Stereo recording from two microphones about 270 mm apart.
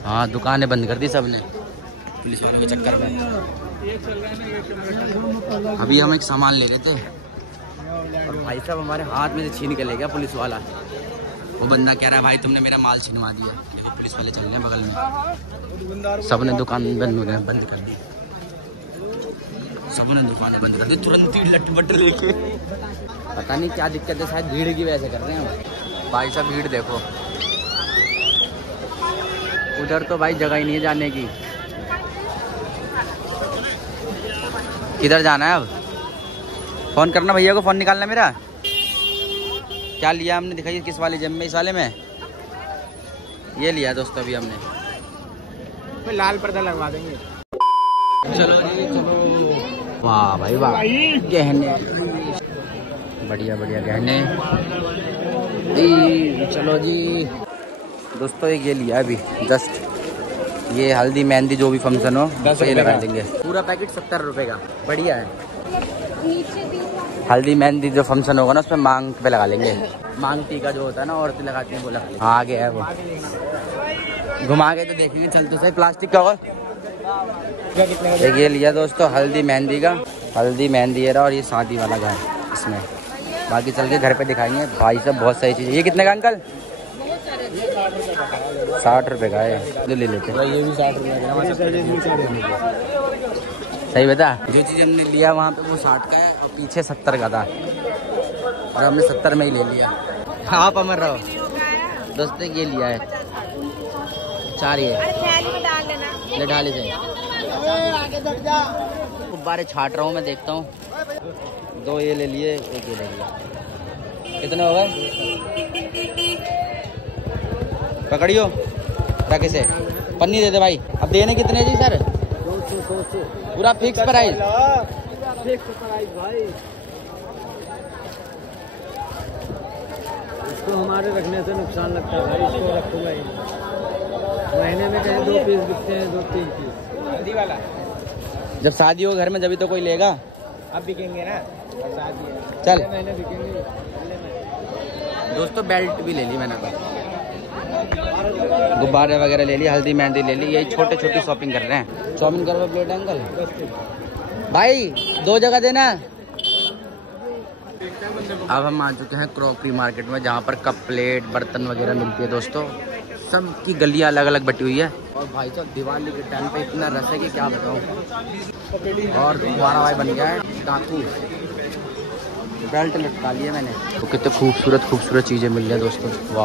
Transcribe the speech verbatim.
हाँ दुकानें बंद कर दी सबने पुलिस वालों के चक्कर में। अभी हम एक सामान ले रहे थे और भाई साहब हमारे हाथ में से छीन के ले गया पुलिस वाला। वो बंदा कह रहा है भाई तुमने मेरा माल छीनवा दिया। देखो पुलिस वाले चल रहे हैं बगल में। सबने दुकान बंद बंद कर दी, सबने दुकान बंद कर दी तुरंत ही लटपट लेके। पता नहीं क्या दिक्कत है, शायद भीड़ की वजह से कर रहे हैं भाई साहब। भीड़ देखो, उधर तो भाई जगह ही नहीं है जाने की। किधर जाना है अब? फोन करना भैया को, फोन निकालना मेरा। क्या लिया हमने दिखाइए, किस वाले जेब में? इस वाले में ये लिया दोस्तों अभी हमने। लाल पर्दा लगवा देंगे। चलो जी चलो। वाह भाई वाह, गहने बढ़िया बढ़िया गहने। चलो जी दोस्तों, एक ये लिया अभी जस्ट, ये हल्दी मेहंदी जो भी फंक्शन हो तो ये लगा देंगे। पूरा पैकेट सत्तर रुपए का, बढ़िया है। हल्दी मेहंदी जो फंक्शन होगा ना उसमें मांग पे लगा लेंगे। मांग टीका जो होता है ना औरतें लगाती हैं वो लगा लेंगे। आगे है वो, घुमा के तो देखिए। चल तो सही, प्लास्टिक का होगा। एक ये लिया दोस्तों हल्दी मेहंदी का, हल्दी मेहंदी है और ये शादी वाला घर इसमें। बाकी चल के घर पे दिखाएंगे। भाई सब बहुत सही चीज़ है। ये कितने का अंकल? साठ रुपए का है, जो ले लेते हैं। ये भी साठ रुपए का। सही बता, जो चीज़ हमने लिया वहाँ पे वो साठ का है और पीछे सत्तर का था और हमने सत्तर में ही ले लिया। आप अमर रहो दोस्तों। ये लिया है चार, ये ले ढाले से गुब्बारे छाट रहा हूँ मैं, देखता हूँ। दो ये ले लिए, एक ये ले लिया। कितने हो गए? पकड़ियो रखे से पन्नी दे दे भाई। अब देने कितने जी सर? पूरा फिक्स प्राइस। फिक्स प्राइस भाई, इसको हमारे रखने से नुकसान लगता है भाई। इसको रखूंगा ही, महीने में कहीं दो पीस बिकते हैं, दो तीन पीस। शादी वाला जब शादी हो घर में जब तो कोई लेगा। अब बिकेंगे ना शादी, चल महीने बिकेंगे। दोस्तों बेल्ट भी ले ली मैंने, गुब्बारे वगैरह ले ली, हल्दी मेहंदी ले ली। यही छोटे छोटी शॉपिंग कर रहे हैं। चाउमीन करो प्लेट अंकल भाई, दो जगह देना। अब हम आ चुके हैं क्रॉकरी मार्केट में, जहाँ पर कप प्लेट बर्तन वगैरह मिलती है दोस्तों। सब की गलियाँ अलग अलग बटी हुई है। और भाई साहब दिवाली के टाइम पे इतना रस है कि क्या बताऊँ। और हमारा भाई बन गया है डाकू। बेल्ट लटका लिया मैंने। तो कितने खूबसूरत खूबसूरत चीज़ें मिल रही है दोस्तों।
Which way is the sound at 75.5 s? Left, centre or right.
Centre.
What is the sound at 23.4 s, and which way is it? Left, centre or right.
Speech, centre.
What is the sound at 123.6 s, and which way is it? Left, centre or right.
A man's voice, centre.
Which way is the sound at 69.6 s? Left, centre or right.
Left.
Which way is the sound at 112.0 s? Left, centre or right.
Centre.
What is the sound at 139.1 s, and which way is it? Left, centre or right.
A man's voice, right.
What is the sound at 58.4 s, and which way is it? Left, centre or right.
Speech, centre.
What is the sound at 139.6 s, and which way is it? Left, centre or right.
Speech, centre.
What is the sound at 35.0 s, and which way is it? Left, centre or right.
Speech, centre.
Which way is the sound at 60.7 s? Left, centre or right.
Centre.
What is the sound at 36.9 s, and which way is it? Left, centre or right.
Speech, centre.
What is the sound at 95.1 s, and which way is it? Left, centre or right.
Speech, centre.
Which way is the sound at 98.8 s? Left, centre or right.
Centre.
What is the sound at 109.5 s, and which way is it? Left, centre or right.
Speech, centre.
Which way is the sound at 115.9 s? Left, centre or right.
Centre.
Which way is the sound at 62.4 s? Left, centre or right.
Left.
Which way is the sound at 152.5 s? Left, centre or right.
Right.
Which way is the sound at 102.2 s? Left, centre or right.
Centre.